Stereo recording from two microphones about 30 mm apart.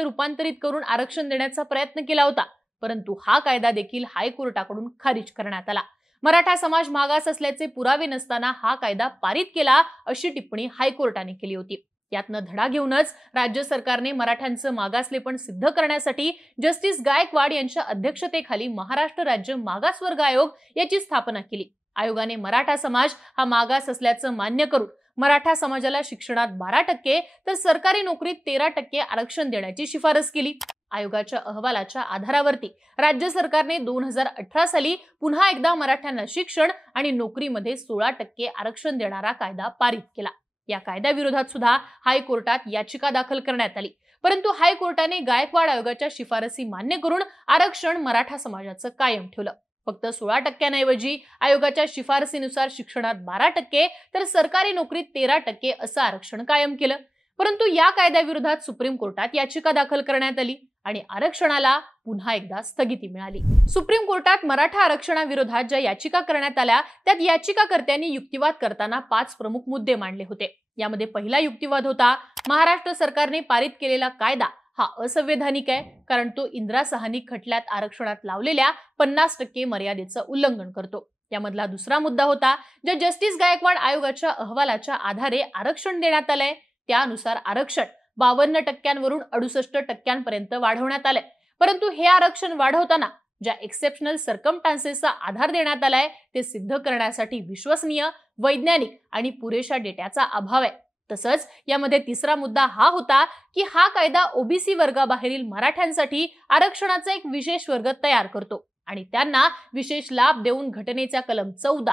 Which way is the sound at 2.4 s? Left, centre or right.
Centre.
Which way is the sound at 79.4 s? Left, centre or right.
Centre.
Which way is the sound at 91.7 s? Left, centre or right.
Right.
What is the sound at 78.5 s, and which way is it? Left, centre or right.
A woman's voice, right.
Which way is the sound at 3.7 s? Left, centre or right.
Centre.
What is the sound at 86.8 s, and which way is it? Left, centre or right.
A woman's voice, centre.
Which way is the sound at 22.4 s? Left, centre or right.
Centre.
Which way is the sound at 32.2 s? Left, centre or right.
Right.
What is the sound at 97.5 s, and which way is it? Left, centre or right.
A woman's voice, right.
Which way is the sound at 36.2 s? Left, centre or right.
Right.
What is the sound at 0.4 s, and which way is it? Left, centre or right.
A woman's voice, centre.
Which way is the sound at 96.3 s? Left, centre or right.
Centre.